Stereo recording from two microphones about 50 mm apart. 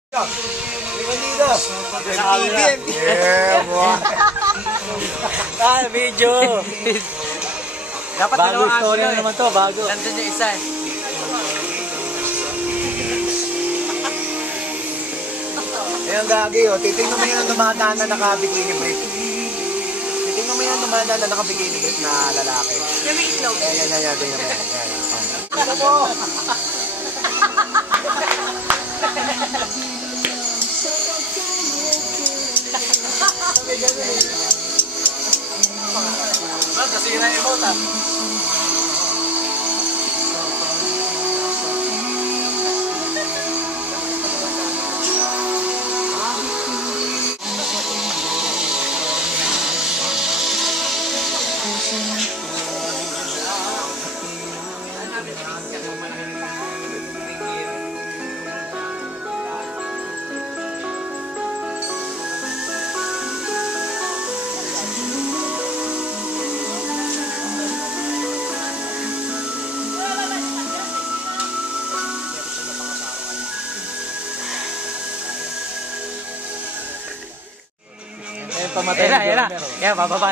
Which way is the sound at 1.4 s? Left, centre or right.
Right.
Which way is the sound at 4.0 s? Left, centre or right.
Right.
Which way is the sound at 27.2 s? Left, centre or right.
Right.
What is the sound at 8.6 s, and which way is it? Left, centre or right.
A man's voice, left.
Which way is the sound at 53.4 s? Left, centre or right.
Centre.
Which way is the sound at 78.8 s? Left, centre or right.
Right.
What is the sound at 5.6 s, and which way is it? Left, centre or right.
Speech, right.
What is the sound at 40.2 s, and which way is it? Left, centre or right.
Music, right.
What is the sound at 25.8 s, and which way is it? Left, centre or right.
Speech, right.